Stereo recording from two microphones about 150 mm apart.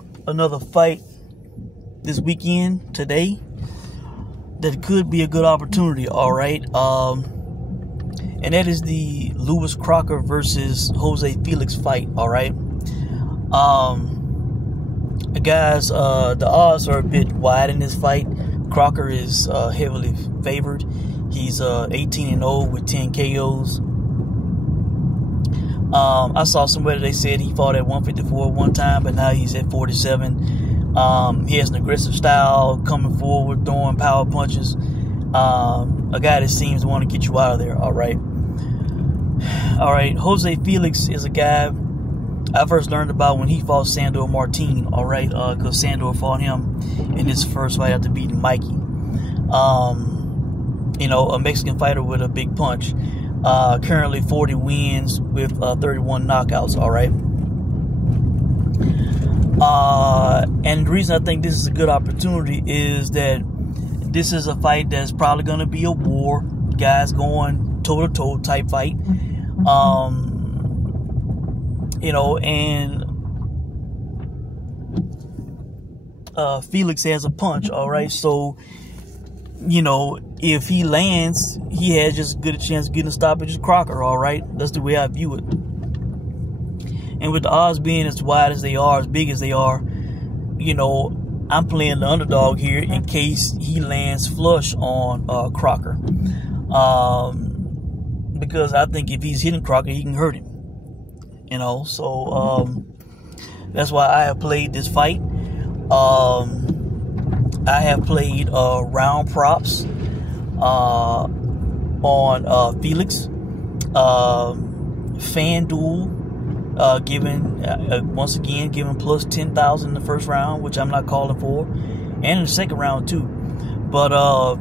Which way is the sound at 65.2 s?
5° left (ahead or behind).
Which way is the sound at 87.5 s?
10° left (ahead or behind).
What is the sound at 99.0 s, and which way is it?
Speech, 15° left (ahead or behind).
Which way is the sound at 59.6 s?
15° left (ahead or behind).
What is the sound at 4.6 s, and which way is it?
A man's voice, centre (ahead or behind).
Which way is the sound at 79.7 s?
15° left (ahead or behind).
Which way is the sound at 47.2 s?
5° left (ahead or behind).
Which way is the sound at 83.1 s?
15° left (ahead or behind).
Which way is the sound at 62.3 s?
15° left (ahead or behind).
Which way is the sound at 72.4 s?
10° left (ahead or behind).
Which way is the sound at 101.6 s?
10° left (ahead or behind).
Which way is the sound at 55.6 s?
10° left (ahead or behind).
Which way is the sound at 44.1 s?
5° left (ahead or behind).